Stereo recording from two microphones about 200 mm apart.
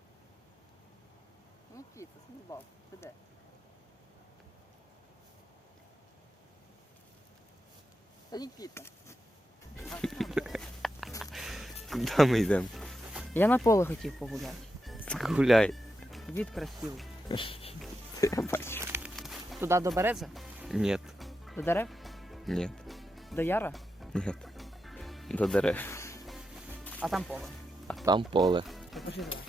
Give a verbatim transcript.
Ну, кіця, снігбал, ти де? Та Нікіта. Куди ми йдемо? Я на поле хотів погуляти. Гуляй. Від красивий. Це я бачу. Туди до берези? Ні. До дерев? Ні. До яра? Ні. До дерев. А там поле? А там поле. Ти пошли давай.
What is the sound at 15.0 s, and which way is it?
Speech, centre (ahead or behind).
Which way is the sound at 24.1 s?
5° left (ahead or behind).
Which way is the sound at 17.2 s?
25° left (ahead or behind).